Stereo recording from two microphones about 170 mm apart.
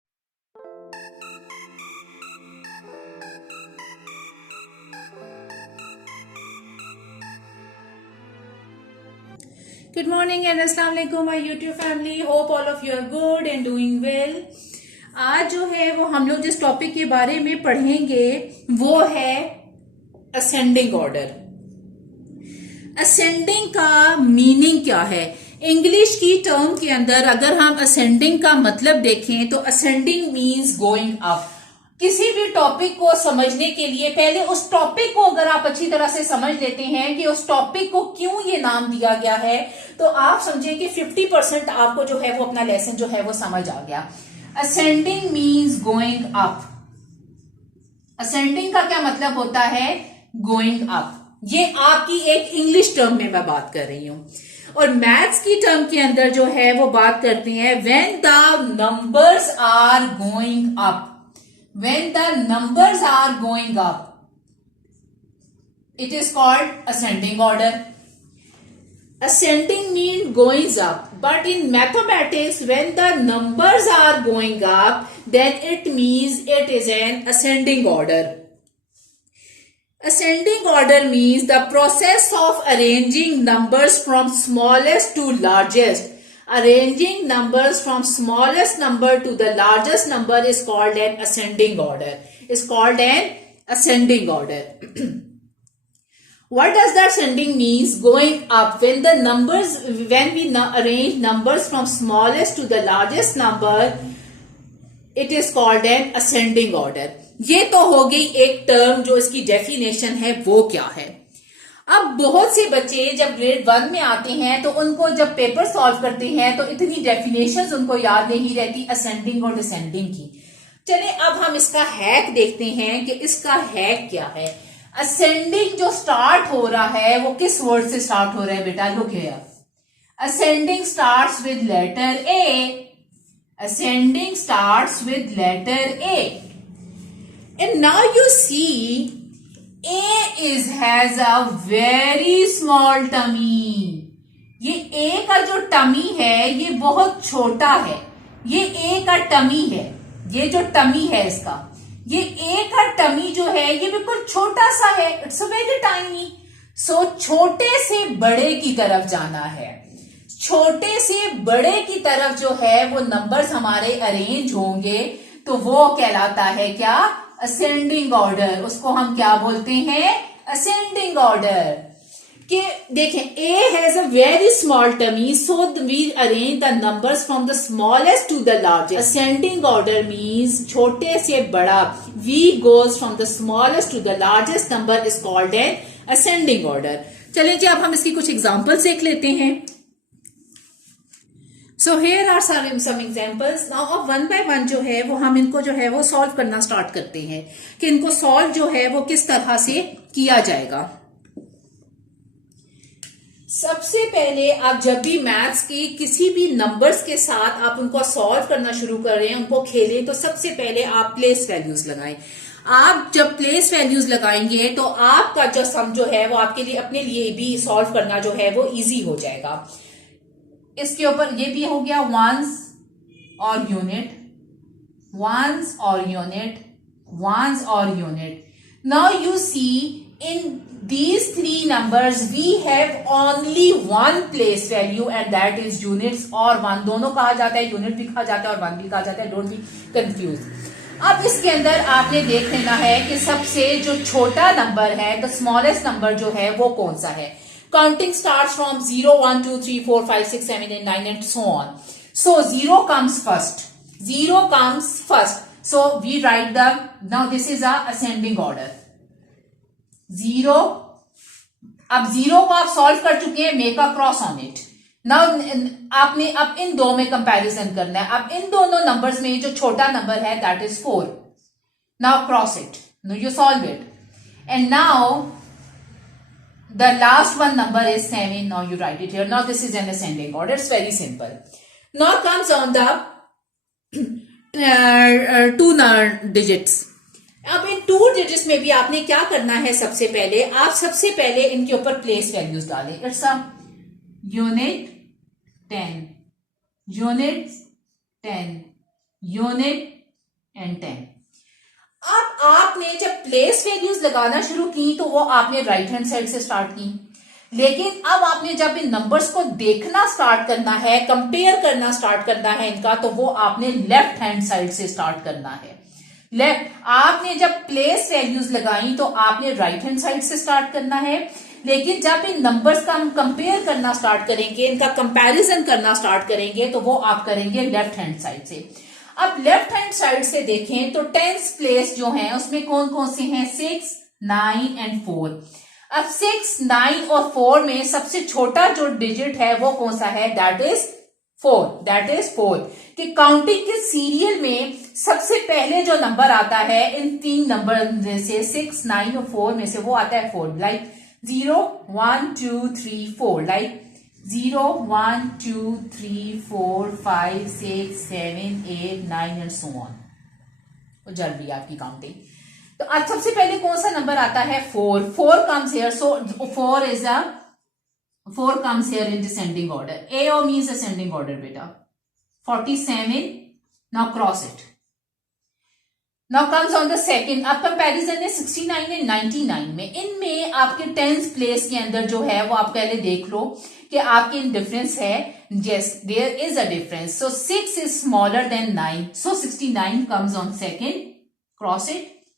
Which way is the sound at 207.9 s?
45° left (ahead or behind).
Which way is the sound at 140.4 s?
15° left (ahead or behind).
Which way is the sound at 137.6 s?
45° left (ahead or behind).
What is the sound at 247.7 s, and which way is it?
A woman's voice, 30° left (ahead or behind).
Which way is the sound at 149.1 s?
10° left (ahead or behind).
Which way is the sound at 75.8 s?
40° left (ahead or behind).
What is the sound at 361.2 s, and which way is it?
Speech, 20° left (ahead or behind).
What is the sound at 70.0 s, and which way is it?
A woman's voice, 30° left (ahead or behind).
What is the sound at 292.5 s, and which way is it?
A woman's voice, 20° left (ahead or behind).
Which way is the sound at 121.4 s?
45° left (ahead or behind).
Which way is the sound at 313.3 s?
20° left (ahead or behind).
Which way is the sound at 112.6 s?
45° left (ahead or behind).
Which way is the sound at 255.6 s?
15° left (ahead or behind).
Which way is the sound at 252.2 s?
15° left (ahead or behind).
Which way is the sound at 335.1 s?
Centre (ahead or behind).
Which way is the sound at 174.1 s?
35° left (ahead or behind).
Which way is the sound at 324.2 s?
40° left (ahead or behind).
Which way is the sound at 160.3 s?
35° left (ahead or behind).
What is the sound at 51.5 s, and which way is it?
A woman's voice, 35° left (ahead or behind).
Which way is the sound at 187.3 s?
90° left.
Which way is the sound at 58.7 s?
40° left (ahead or behind).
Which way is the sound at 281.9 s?
40° left (ahead or behind).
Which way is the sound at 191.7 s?
90° left.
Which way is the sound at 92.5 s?
50° left (ahead or behind).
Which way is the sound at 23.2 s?
85° left.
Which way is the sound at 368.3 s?
5° right (ahead or behind).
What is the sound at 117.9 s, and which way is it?
A woman's voice, 15° left (ahead or behind).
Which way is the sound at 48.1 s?
5° left (ahead or behind).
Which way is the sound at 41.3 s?
40° left (ahead or behind).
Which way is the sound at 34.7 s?
10° left (ahead or behind).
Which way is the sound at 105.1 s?
45° left (ahead or behind).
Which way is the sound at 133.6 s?
10° left (ahead or behind).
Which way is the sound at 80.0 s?
65° left (ahead or behind).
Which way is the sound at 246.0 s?
10° left (ahead or behind).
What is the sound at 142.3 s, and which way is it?
A woman's voice, 10° left (ahead or behind).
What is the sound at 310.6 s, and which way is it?
A woman's voice, 30° left (ahead or behind).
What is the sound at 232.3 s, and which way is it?
A woman's voice, 25° left (ahead or behind).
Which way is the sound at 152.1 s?
15° left (ahead or behind).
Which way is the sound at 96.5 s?
55° left (ahead or behind).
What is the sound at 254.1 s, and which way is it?
A woman's voice, 30° left (ahead or behind).